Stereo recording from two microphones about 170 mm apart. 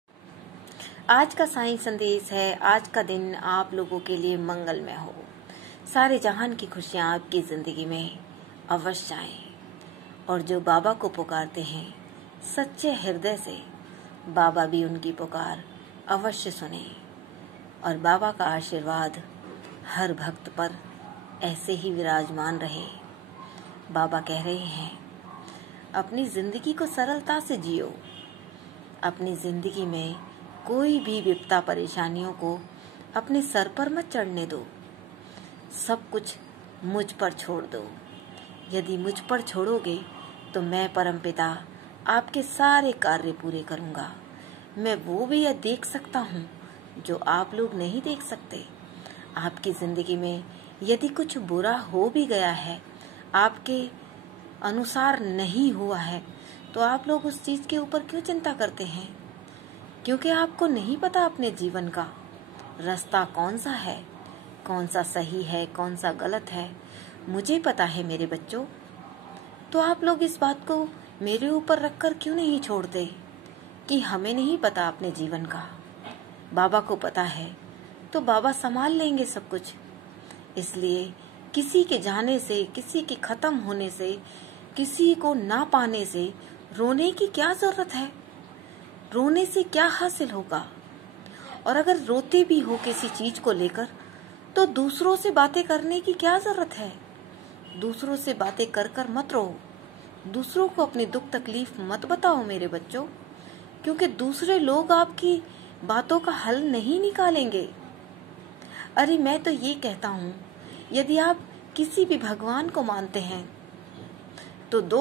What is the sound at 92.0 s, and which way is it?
A woman's voice, 15° left (ahead or behind).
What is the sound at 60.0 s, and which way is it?
A woman's voice, 15° left (ahead or behind).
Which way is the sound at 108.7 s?
15° left (ahead or behind).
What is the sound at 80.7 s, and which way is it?
A woman's voice, 15° left (ahead or behind).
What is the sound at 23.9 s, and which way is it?
A woman's voice, 10° left (ahead or behind).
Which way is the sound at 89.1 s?
15° left (ahead or behind).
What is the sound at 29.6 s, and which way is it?
A woman's voice, 15° left (ahead or behind).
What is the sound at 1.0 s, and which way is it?
A woman's voice, 15° left (ahead or behind).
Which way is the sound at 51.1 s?
15° left (ahead or behind).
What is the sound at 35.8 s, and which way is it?
A woman's voice, 15° left (ahead or behind).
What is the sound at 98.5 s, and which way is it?
A woman's voice, 15° left (ahead or behind).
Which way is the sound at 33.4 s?
15° left (ahead or behind).